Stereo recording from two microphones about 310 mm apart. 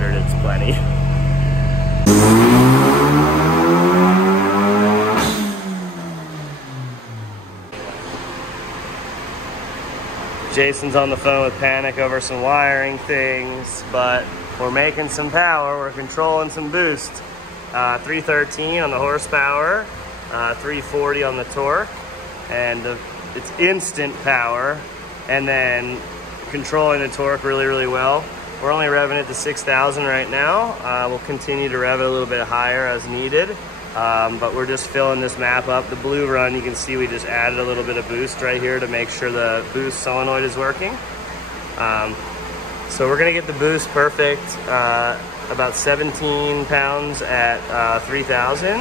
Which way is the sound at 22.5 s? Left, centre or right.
Right.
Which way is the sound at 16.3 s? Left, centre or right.
Centre.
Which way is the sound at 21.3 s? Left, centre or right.
Centre.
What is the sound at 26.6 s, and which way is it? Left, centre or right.
Speech, centre.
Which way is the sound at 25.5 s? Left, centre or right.
Right.